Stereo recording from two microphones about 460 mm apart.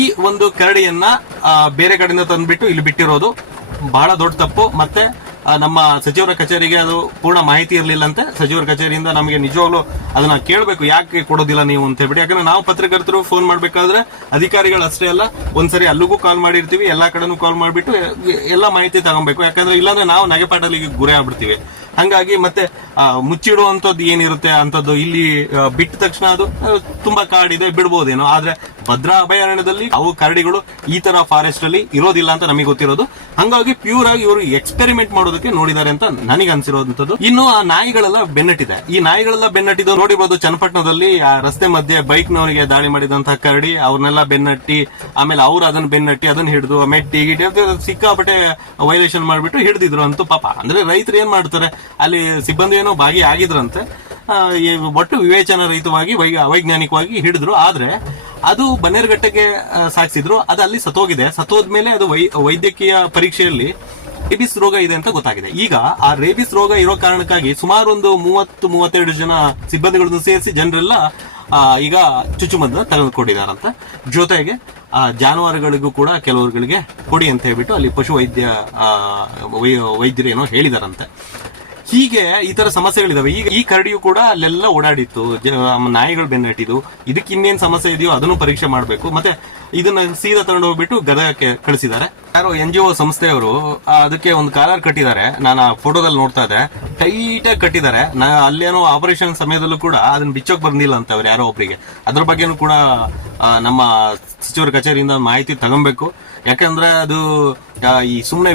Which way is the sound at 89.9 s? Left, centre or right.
Right.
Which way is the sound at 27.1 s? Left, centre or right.
Right.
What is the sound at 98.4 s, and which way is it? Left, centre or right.
Speech, right.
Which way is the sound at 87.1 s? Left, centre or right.
Right.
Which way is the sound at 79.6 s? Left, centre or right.
Right.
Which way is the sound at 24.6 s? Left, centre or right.
Right.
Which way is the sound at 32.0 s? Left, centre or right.
Right.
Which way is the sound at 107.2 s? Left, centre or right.
Right.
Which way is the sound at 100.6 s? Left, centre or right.
Right.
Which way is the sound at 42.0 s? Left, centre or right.
Right.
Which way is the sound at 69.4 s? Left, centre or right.
Right.